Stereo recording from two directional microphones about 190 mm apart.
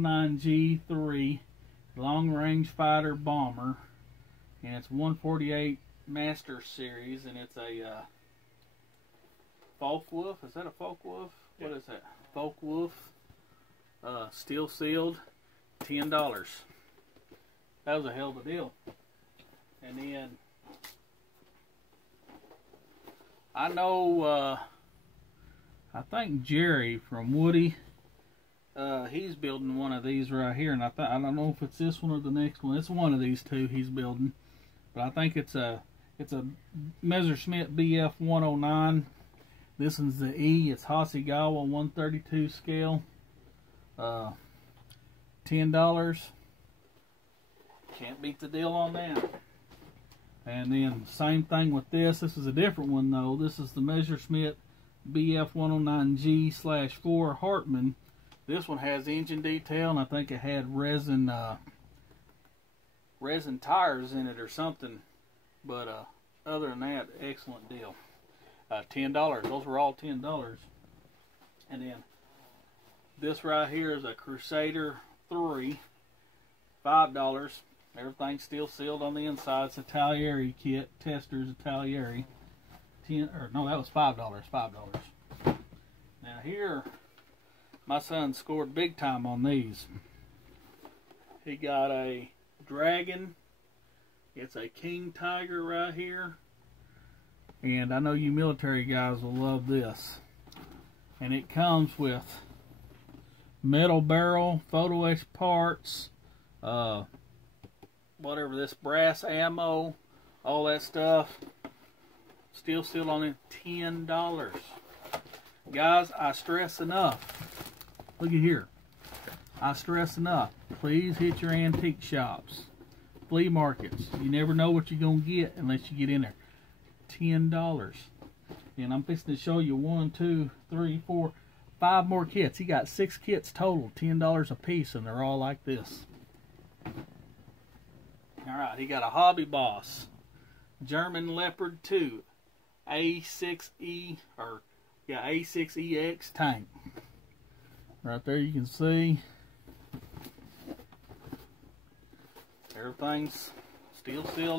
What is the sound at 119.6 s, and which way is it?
Speech, 10° left (ahead or behind).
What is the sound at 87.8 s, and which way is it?
Speech, 5° left (ahead or behind).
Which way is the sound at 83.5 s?
10° right (ahead or behind).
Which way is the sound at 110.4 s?
20° left (ahead or behind).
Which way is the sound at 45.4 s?
20° left (ahead or behind).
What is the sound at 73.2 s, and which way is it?
Speech, 10° left (ahead or behind).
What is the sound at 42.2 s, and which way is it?
Speech, 15° left (ahead or behind).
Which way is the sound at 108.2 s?
20° left (ahead or behind).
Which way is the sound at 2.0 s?
10° left (ahead or behind).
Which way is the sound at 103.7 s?
25° left (ahead or behind).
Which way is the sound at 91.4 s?
10° left (ahead or behind).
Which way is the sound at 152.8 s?
10° left (ahead or behind).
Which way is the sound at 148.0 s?
25° left (ahead or behind).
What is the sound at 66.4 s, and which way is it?
Speech, 15° left (ahead or behind).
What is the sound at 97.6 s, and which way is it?
Speech, 15° left (ahead or behind).